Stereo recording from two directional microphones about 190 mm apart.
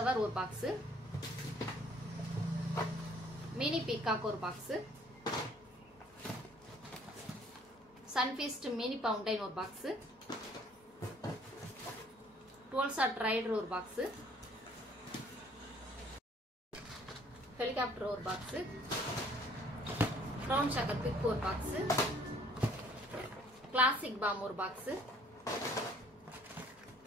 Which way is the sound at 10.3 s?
20° left (ahead or behind).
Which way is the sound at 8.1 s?
5° right (ahead or behind).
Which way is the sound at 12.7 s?
5° right (ahead or behind).